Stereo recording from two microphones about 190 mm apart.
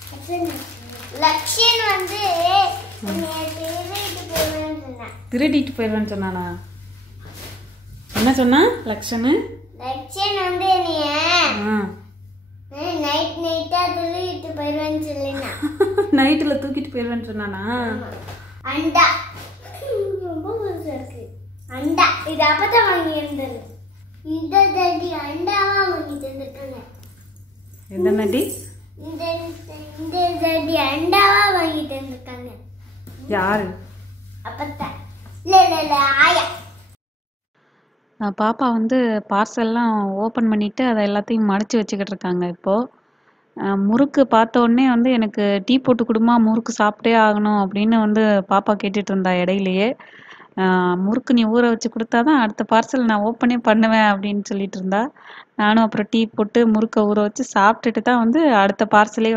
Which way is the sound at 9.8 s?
5° left (ahead or behind).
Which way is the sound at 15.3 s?
10° right (ahead or behind).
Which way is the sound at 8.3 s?
30° right (ahead or behind).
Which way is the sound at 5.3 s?
Centre (ahead or behind).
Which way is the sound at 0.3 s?
40° left (ahead or behind).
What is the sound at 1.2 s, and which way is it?
A child's voice, 5° left (ahead or behind).